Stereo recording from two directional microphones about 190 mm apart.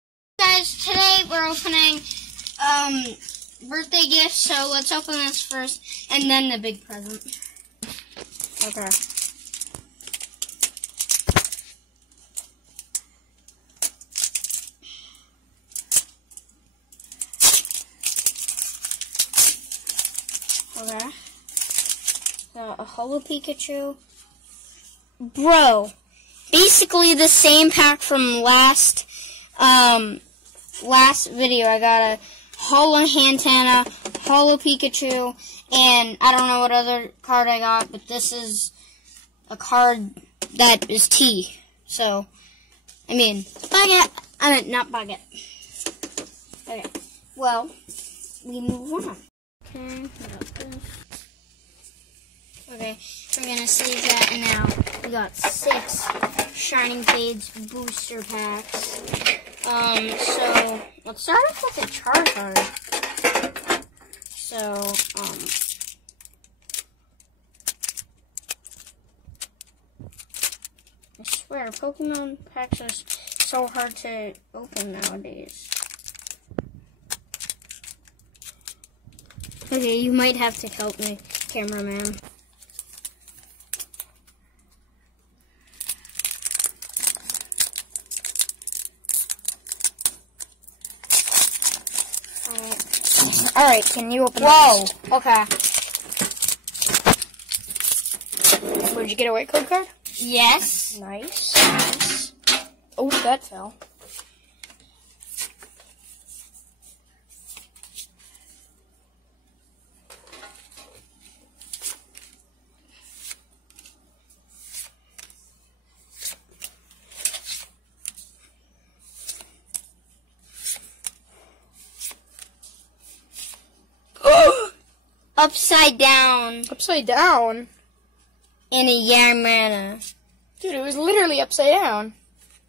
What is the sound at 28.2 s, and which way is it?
Speech, 40° left (ahead or behind).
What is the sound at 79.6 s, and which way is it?
Speech, 60° left (ahead or behind).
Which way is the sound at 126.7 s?
5° right (ahead or behind).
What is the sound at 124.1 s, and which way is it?
Wail, 30° left (ahead or behind).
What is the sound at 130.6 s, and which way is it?
Speech, 5° right (ahead or behind).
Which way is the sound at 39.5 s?
30° left (ahead or behind).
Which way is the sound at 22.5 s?
30° left (ahead or behind).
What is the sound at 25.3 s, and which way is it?
Speech, 35° left (ahead or behind).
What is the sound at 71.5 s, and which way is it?
Speech, 50° left (ahead or behind).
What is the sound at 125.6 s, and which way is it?
A woman's voice, 45° left (ahead or behind).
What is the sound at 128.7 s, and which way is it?
A woman's voice, 70° left (ahead or behind).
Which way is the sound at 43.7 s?
25° left (ahead or behind).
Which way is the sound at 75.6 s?
30° left (ahead or behind).